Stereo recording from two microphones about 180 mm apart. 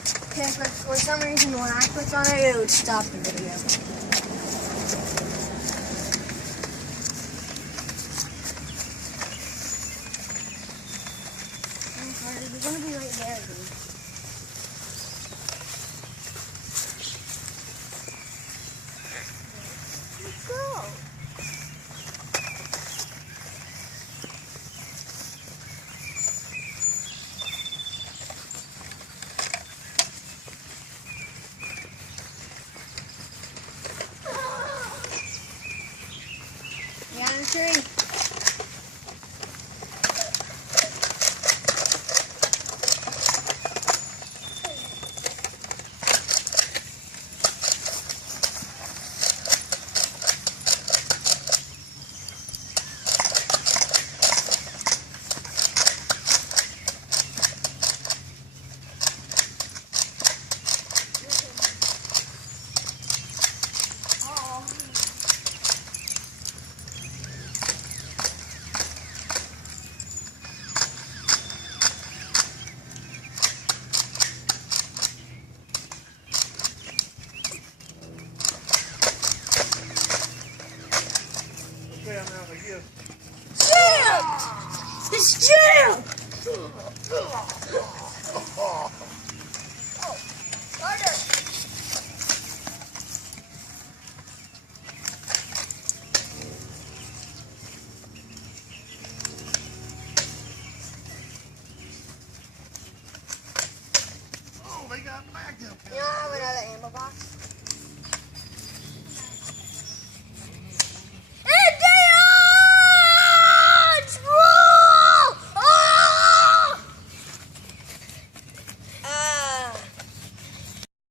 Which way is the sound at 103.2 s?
15° right (ahead or behind).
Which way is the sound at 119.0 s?
Centre (ahead or behind).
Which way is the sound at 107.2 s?
Centre (ahead or behind).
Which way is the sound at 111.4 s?
20° right (ahead or behind).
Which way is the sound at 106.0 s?
15° left (ahead or behind).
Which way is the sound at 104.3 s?
Centre (ahead or behind).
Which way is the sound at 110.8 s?
20° right (ahead or behind).